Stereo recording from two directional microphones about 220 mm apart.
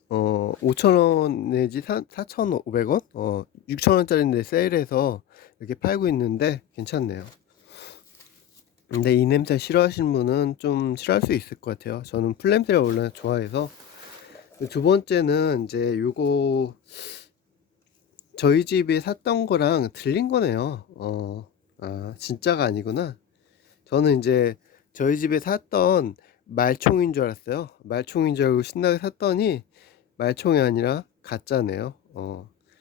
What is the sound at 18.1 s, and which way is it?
Speech, 50° left (ahead or behind).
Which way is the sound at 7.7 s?
50° left (ahead or behind).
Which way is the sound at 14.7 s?
50° left (ahead or behind).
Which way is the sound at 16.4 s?
50° left (ahead or behind).